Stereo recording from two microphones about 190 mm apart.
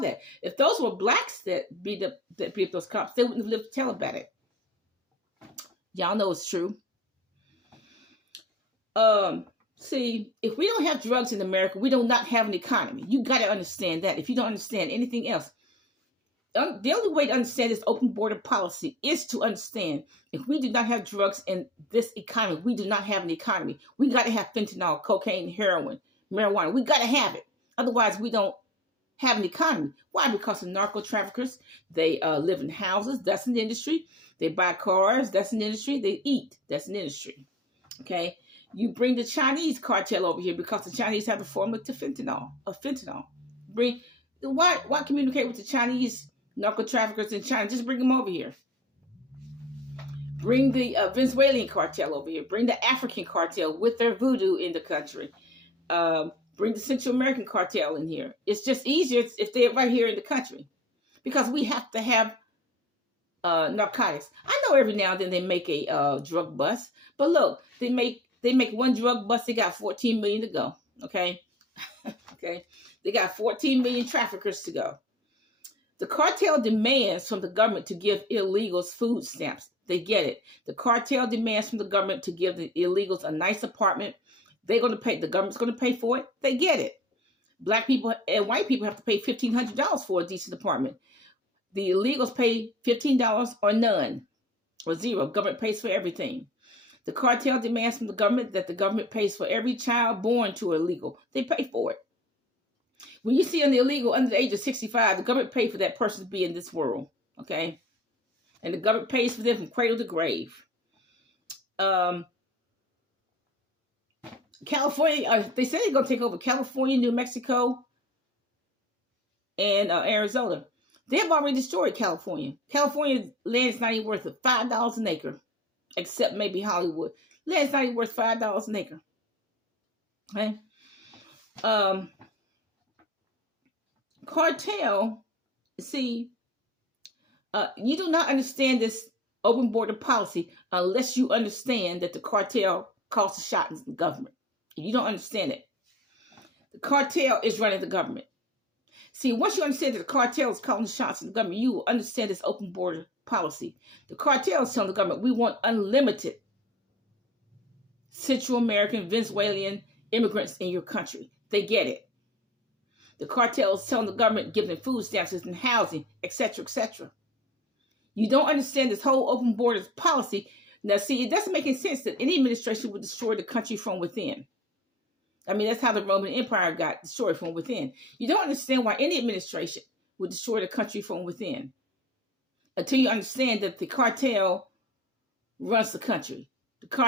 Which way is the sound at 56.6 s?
25° right (ahead or behind).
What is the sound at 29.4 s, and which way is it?
A woman's voice, 40° right (ahead or behind).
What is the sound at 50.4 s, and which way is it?
Speech, 25° right (ahead or behind).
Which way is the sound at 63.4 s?
25° right (ahead or behind).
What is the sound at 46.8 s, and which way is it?
Speech, 25° right (ahead or behind).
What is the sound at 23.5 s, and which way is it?
Speech, 20° right (ahead or behind).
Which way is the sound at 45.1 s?
25° right (ahead or behind).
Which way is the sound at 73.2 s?
25° right (ahead or behind).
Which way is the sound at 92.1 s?
25° right (ahead or behind).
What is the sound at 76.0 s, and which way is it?
Speech, 25° right (ahead or behind).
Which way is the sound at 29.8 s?
25° right (ahead or behind).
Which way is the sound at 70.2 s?
25° right (ahead or behind).